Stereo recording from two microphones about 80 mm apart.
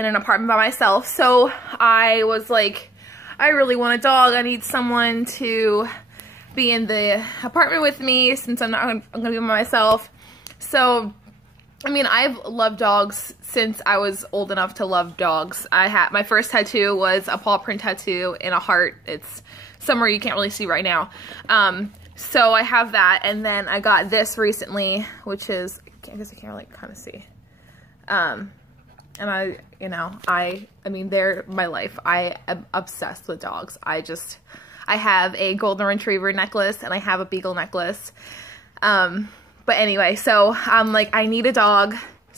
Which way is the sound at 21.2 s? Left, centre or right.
Left.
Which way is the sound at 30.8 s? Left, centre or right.
Left.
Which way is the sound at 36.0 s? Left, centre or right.
Left.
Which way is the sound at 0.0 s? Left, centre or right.
Left.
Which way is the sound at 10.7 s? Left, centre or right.
Left.